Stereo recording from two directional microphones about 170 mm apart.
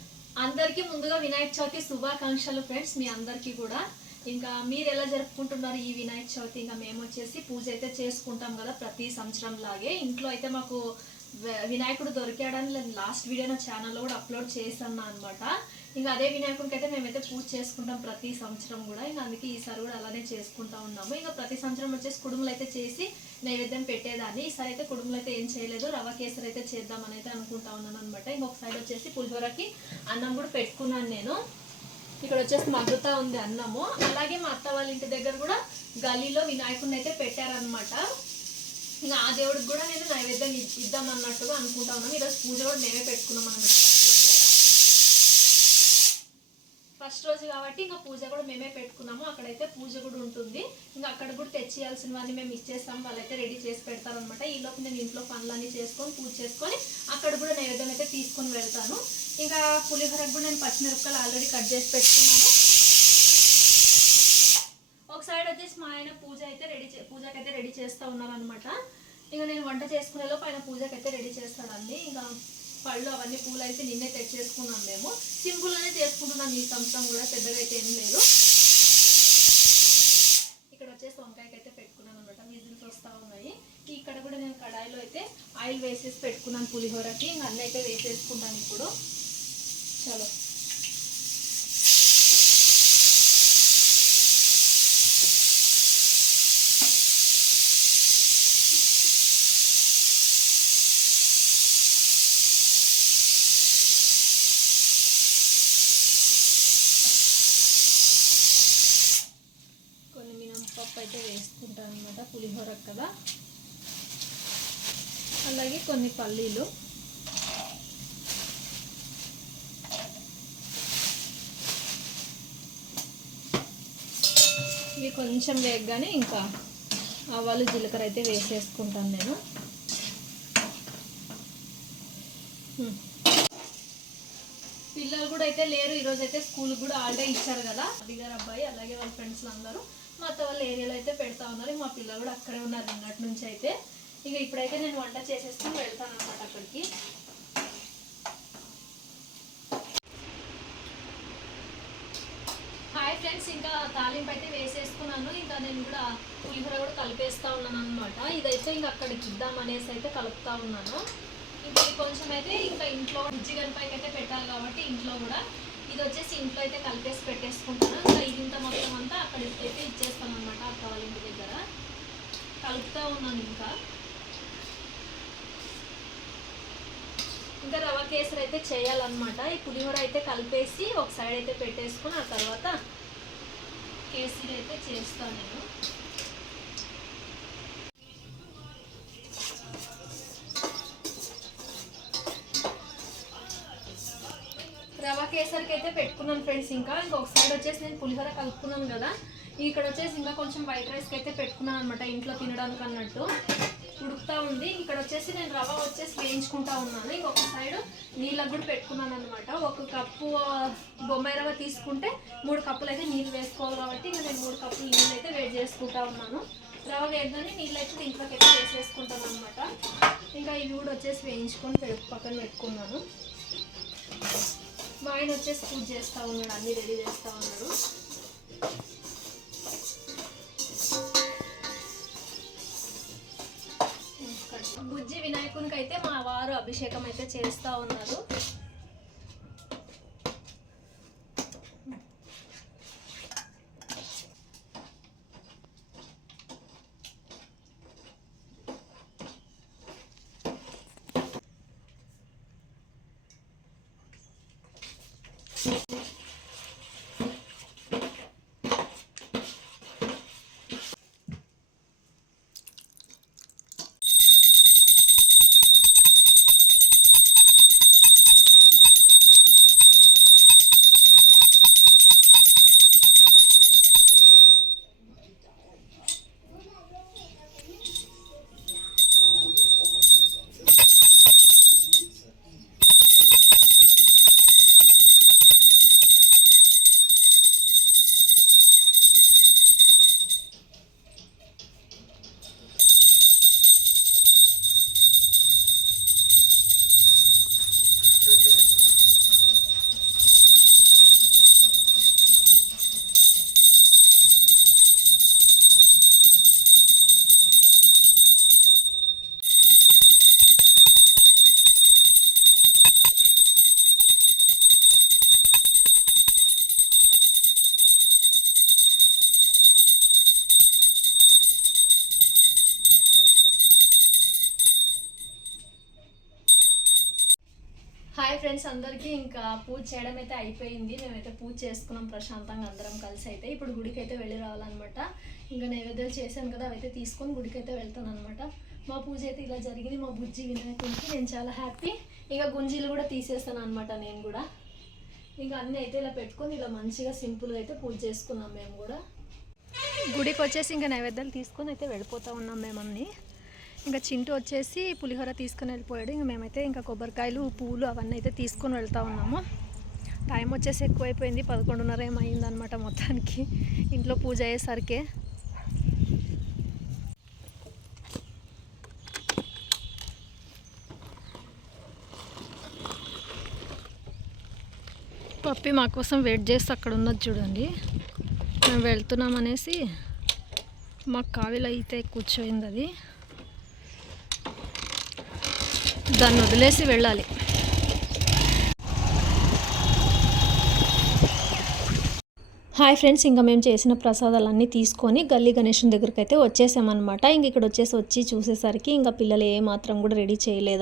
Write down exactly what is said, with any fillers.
అందరికీ ముందుగా వినాయక చవితి శుభాకాంక్షలు ఫ్రెండ్స్. మీ అందరికీ కూడా ఇంకా మీరు ఎలా జరుపుకుంటున్నారు ఈ వినాయక చవితి? ఇంకా మేము వచ్చేసి పూజ అయితే చేసుకుంటాం కదా ప్రతి సంవత్సరం లాగే. ఇంట్లో అయితే మాకు వినాయకుడు దొరికాడని లాస్ట్ వీడియో నా ఛానల్లో కూడా అప్లోడ్ చేసాను అనమాట. ఇంకా అదే వినాయకుడికి అయితే మేమైతే పూజ చేసుకుంటాం ప్రతి సంవత్సరం కూడా. ఇంకా అందుకే ఈసారి కూడా అలానే చేసుకుంటా ఉన్నాము. ఇంకా ప్రతి సంవత్సరం వచ్చేసి కుడుములు అయితే చేసి నైవేద్యం పెట్టేదాన్ని. ఈసారి అయితే కుడుములు అయితే ఏం చేయలేదు, రవ్వ కేసరి అయితే చేద్దామని అయితే అనుకుంటా ఉన్నాను అనమాట. ఇంకొక సైడ్ వచ్చేసి పులిహోరకి అన్నం కూడా పెట్టుకున్నాను నేను. ఇక్కడ వచ్చేసి మగ్గుతా ఉంది అన్నము. అలాగే మా అత్త వాళ్ళ ఇంటి దగ్గర కూడా గలీలో వినాయకుడిని అయితే పెట్టారనమాట. ఇంకా ఆ దేవుడికి కూడా నేను నైవేద్యం ఇద్దాం అన్నట్టుగా అనుకుంటా ఉన్నాను. ఈరోజు పూజ కూడా మేమే పెట్టుకున్నాం అనమాట. ఫస్ట్ రోజు కాబట్టి ఇంకా పూజ కూడా మేమే పెట్టుకున్నాము. అక్కడైతే పూజ కూడా ఉంటుంది. ఇంకా అక్కడ కూడా తెచ్చేయాల్సినవన్నీ మేము ఇచ్చేస్తాం, వాళ్ళైతే రెడీ చేసి పెడతారనమాట. ఈలోపు నేను ఇంట్లో పనులన్నీ చేసుకొని పూజ చేసుకొని అక్కడ కూడా నైవేద్యం అయితే తీసుకొని వెళ్తాను. ఇంకా పులిహోరకు కూడా నేను పచ్చిమిరపకాయలు ఆల్రెడీ కట్ చేసి పెట్టుకున్నాను. ఒక సైడ్ వచ్చేసి మా ఆయన పూజ అయితే రెడీ పూజకైతే రెడీ చేస్తూ ఉన్నారనమాట. ఇంకా నేను వంట చేసుకునేలోపు ఆయన పూజకైతే రెడీ చేస్తాడండి. ఇంకా పళ్ళు అవన్నీ పూలు అయితే నిన్నే తెచ్చేసుకున్నాం. మేము సింపుల్గానే చేసుకుంటున్నాం ఈ సంవత్సరం కూడా, పెద్దగా అయితే ఏం లేదు. ఇక్కడ వచ్చేసి వంకాయకి అయితే పెట్టుకున్నాను అనమాట. విజిల్స్ వస్తూ ఉన్నాయి. ఇక్కడ కూడా నేను కడాయిలో అయితే ఆయిల్ వేసేసి పెట్టుకున్నాను పులిహోరకి. ఇంకా అన్నీ అయితే వేసేసుకుంటాను ఇప్పుడు. చలో పప్పు అయితే వేసుకుంటాను అనమాట పులిహోరకు కదా. అలాగే కొన్ని పల్లీలు, ఇవి కొంచెం వేగగానే ఇంకా ఆవాలు జీలకర్ర అయితే వేసేసుకుంటాను నేను. పిల్లలు కూడా అయితే లేరు ఈరోజు అయితే, స్కూల్ కూడా హాలిడే ఇచ్చారు కదా. అడిగారు అబ్బాయి అలాగే వాళ్ళ ఫ్రెండ్స్లు అందరూ మా అత్త వాళ్ళ ఏరియాలో అయితే పెడతా ఉన్నారు. మా పిల్లలు కూడా అక్కడే ఉన్నారు నిన్నటి నుంచి అయితే. ఇక ఇప్పుడైతే నేను వంట చేసేసుకుని వెళ్తాను అనమాట అక్కడికి. హాయ్ ఫ్రెండ్స్, ఇంకా తాలింపు అయితే వేసేసుకున్నాను. ఇంకా నేను కూడా పులిహోర కూడా కలిపేస్తూ ఉన్నాను అనమాట. ఇదైతే ఇంకా అక్కడికి ఇద్దాం అనేసి అయితే కలుపుతా ఉన్నాను. ఇంకా కొంచెం అయితే ఇంకా ఇంట్లో ఉజ్జిగన్ పైకి అయితే పెట్టాలి కాబట్టి ఇంట్లో కూడా ఇది వచ్చేసి ఇంట్లో అయితే కలిపేసి పెట్టేసుకుంటాను. ఇంకా ఇదింత మొత్తం అంతా అక్కడ అయితే ఇచ్చేస్తాను అనమాట అక్క వాళ్ళ ఇంటి దగ్గర. కలుపుతూ ఉన్నాను. ఇంకా ఇంకా రవ్వ కేసరి అయితే చేయాలన్నమాట. ఈ పులిహోర అయితే కలిపేసి ఒక సైడ్ అయితే పెట్టేసుకుని ఆ తర్వాత కేసరి అయితే చేస్తాను నేను. రవ్వ కేసరికి అయితే పెట్టుకున్నాను ఫ్రెండ్స్. ఇంకా ఇంకొక సైడ్ వచ్చేసి నేను పులిహోర కలుపుకున్నాను కదా. ఇక్కడ వచ్చేసి ఇంకా కొంచెం వైట్ రైస్కి అయితే పెట్టుకున్నాను అనమాట ఇంట్లో తినడానికి అన్నట్టు. ఉడుకుతూ ఉంది. ఇక్కడ వచ్చేసి నేను రవ్వ వచ్చేసి వేయించుకుంటా ఉన్నాను. ఇంకొక సైడ్ నీళ్ళకు కూడా పెట్టుకున్నాను అనమాట. ఒక కప్పు బొమ్మాయి రవ్వ తీసుకుంటే మూడు కప్పులు అయితే నీళ్ళు వేసుకోవాలి కాబట్టి ఇంకా నేను మూడు కప్పులు నీళ్ళు అయితే వేడి చేసుకుంటా ఉన్నాను. రవ్వ వేద్దాన్ని నీళ్ళు అయితే దీంట్లోకి అయితే వేసేసుకుంటాను అనమాట. ఇంకా ఇవి కూడా వచ్చేసి వేయించుకొని పక్కన పెట్టుకున్నాను. మా ఆయన వచ్చేసి పూజ చేస్తూ ఉన్నాడు, అన్నీ రెడీ చేస్తూ ఉన్నాడు. బుజ్జి వినాయకునికి అయితే మా వారు అభిషేకం అయితే చేస్తూ ఉన్నారు. హాయ్ ఫ్రెండ్స్ అందరికీ, ఇంకా పూజ చేయడం అయితే అయిపోయింది. మేమైతే పూజ చేసుకున్నాం ప్రశాంతంగా అందరం కలిసి. అయితే ఇప్పుడు గుడికి అయితే వెళ్ళి రావాలన్నమాట. ఇంకా నైవేద్యాలు చేశాను కదా, అవైతే తీసుకొని గుడికి అయితే వెళ్తాను అనమాట. మా పూజ అయితే ఇలా జరిగింది. మా బుజ్జి వినాయకుడికి నేను చాలా హ్యాపీ. ఇంకా గుంజీలు కూడా తీసేస్తాను అనమాట నేను కూడా. ఇంకా అన్నీ అయితే ఇలా పెట్టుకొని ఇలా మంచిగా సింపుల్గా అయితే పూజ చేసుకున్నాం మేము కూడా. గుడికి వచ్చేసి ఇంకా నైవేద్యాలు తీసుకొని అయితే వెళ్ళిపోతూ ఉన్నాం మేము అన్నీ. ఇంకా చింటూ వచ్చేసి పులిహోర తీసుకొని వెళ్ళిపోయాడు. ఇంకా మేమైతే ఇంకా కొబ్బరికాయలు పూలు అవన్నీ అయితే తీసుకొని వెళ్తూ ఉన్నాము. టైం వచ్చేసి ఎక్కువైపోయింది, పదకొండున్నర ఏమో అయిందనమాట మొత్తానికి ఇంట్లో పూజ అయ్యేసరికి. పప్పి మా కోసం వెయిట్ చేస్తే అక్కడ ఉన్నది చూడండి. మేము వెళ్తున్నాం అనేసి మాకు కావిలో అయితే కూర్చోయింది. అది దాన్ని వదిలేసి వెళ్ళాలి. హాయ్ ఫ్రెండ్స్, ఇంకా మేము చేసిన ప్రసాదాలన్నీ తీసుకొని గల్లీ గణేషన్ దగ్గరికి అయితే వచ్చేసామన్నమాట. ఇంక ఇక్కడ వచ్చేసి వచ్చి చూసేసరికి ఇంకా పిల్లలు ఏ మాత్రం కూడా రెడీ చేయలేదు.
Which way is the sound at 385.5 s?
25° right (ahead or behind).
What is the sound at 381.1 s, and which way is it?
Speech, centre (ahead or behind).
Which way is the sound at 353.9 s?
5° left (ahead or behind).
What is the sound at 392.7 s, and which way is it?
A woman's voice, 40° right (ahead or behind).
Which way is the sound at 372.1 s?
Centre (ahead or behind).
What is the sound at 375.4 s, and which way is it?
Speech, centre (ahead or behind).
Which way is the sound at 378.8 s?
Centre (ahead or behind).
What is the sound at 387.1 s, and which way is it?
Vehicle, 35° right (ahead or behind).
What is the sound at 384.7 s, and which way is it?
Mechanisms, centre (ahead or behind).